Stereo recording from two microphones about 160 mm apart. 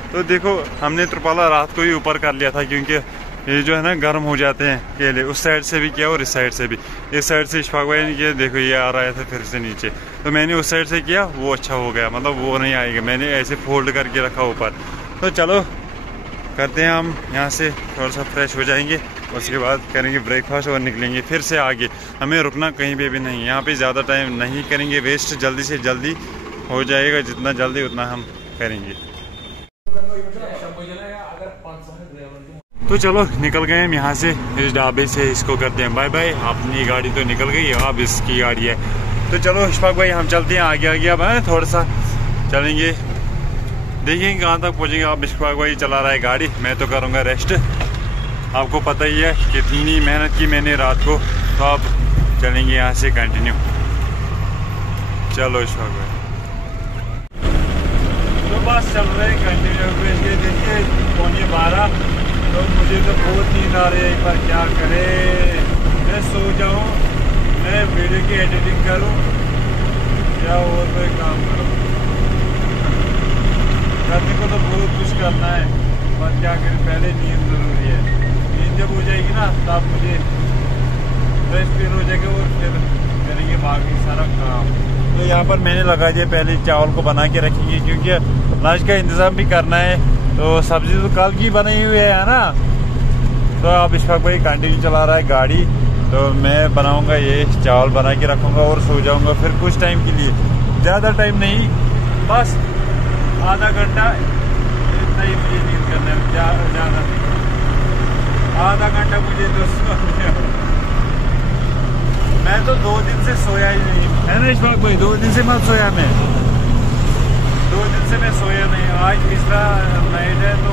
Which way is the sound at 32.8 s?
15° left (ahead or behind).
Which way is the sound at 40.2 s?
10° left (ahead or behind).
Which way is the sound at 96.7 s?
10° right (ahead or behind).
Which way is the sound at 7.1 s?
15° left (ahead or behind).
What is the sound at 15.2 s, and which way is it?
Speech, 30° left (ahead or behind).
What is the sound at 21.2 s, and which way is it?
Speech, centre (ahead or behind).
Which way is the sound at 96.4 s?
25° right (ahead or behind).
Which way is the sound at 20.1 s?
20° left (ahead or behind).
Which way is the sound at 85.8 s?
20° right (ahead or behind).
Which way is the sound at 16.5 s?
10° left (ahead or behind).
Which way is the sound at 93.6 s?
10° left (ahead or behind).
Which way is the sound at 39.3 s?
20° left (ahead or behind).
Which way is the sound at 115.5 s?
20° left (ahead or behind).